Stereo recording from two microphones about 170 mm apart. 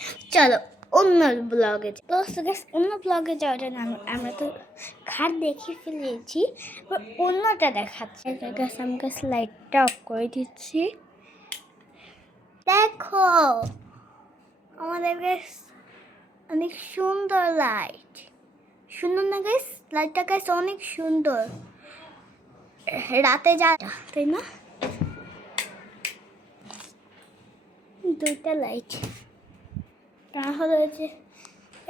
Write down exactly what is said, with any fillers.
চলো অন্য ব্লগে। তো অন্য ব্লগে যাওয়ার জন্য আমরা তো ঘাট দেখে ফেলেছি, অন্যটা দেখাচ্ছি। আমি লাইটটা অফ করে দিচ্ছি। দেখো আমাদের গাছ অনেক সুন্দর লাইট, সুন্দর না গাছ? লাইটটা গাছ অনেক সুন্দর, রাতে যা তাই না? দুইটা লাইট তা হলো যে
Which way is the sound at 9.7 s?
5° right (ahead or behind).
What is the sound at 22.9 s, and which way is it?
Speech, 15° right (ahead or behind).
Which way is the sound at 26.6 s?
5° right (ahead or behind).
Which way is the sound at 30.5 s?
10° left (ahead or behind).